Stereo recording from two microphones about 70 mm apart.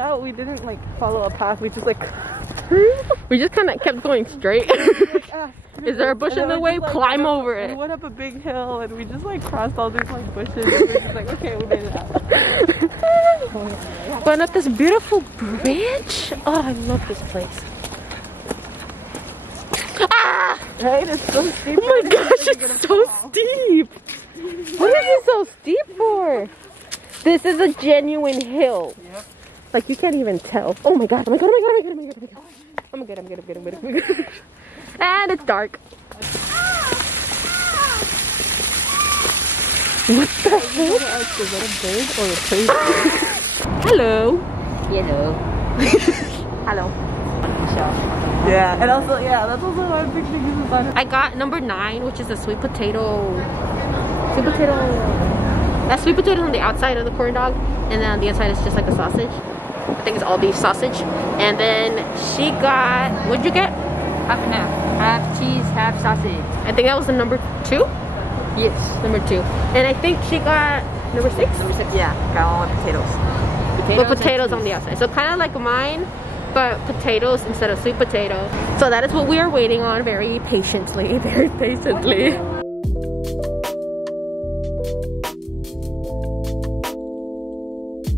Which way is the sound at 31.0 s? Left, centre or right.
Right.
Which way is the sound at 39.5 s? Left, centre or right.
Right.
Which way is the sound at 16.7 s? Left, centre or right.
Right.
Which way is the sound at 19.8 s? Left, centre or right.
Centre.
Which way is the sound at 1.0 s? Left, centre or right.
Right.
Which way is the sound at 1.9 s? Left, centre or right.
Right.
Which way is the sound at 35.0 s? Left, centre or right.
Right.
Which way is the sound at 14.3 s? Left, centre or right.
Centre.